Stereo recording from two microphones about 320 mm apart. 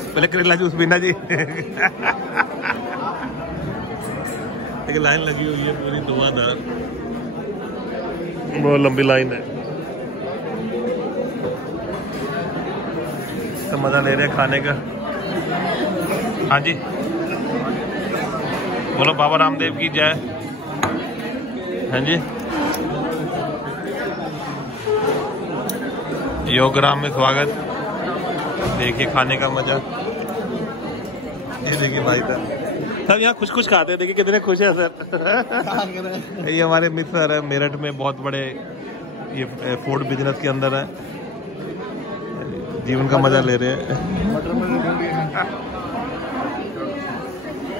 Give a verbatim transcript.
पहले करेला जूस पीना जी। एक लाइन लगी हुई है पूरी धुआंधार, बहुत लंबी लाइन है। तो मजा ले रहे हैं खाने का। हाँ जी बोलो बाबा रामदेव की जय। हाँ जी योगराम में स्वागत। देखिए खाने का मजा, ये देखिए भाई साहब सब यहाँ खुश खुश खाते हैं। देखिए कितने खुश है सर। ये हमारे मित्र है मेरठ में, बहुत बड़े ये फूड बिजनेस के अंदर है, जीवन का मजा ले रहे हैं।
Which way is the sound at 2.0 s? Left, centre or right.
Centre.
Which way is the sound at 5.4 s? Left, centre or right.
Centre.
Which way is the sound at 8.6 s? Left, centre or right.
Centre.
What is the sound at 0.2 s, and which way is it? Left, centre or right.
A man's voice, centre.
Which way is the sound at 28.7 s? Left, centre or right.
Centre.